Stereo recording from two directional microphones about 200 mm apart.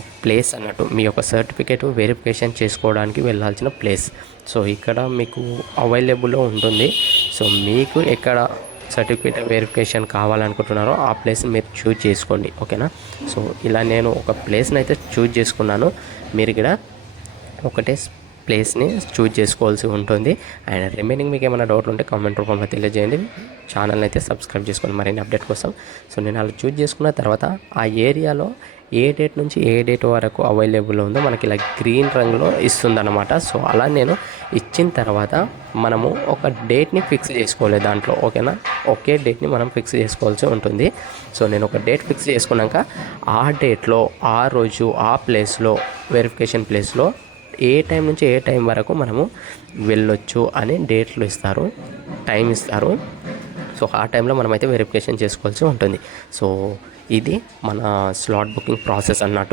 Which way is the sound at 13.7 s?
40° right (ahead or behind).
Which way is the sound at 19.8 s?
40° right (ahead or behind).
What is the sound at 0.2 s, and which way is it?
Speech, 40° right (ahead or behind).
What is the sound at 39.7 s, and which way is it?
Speech, 40° right (ahead or behind).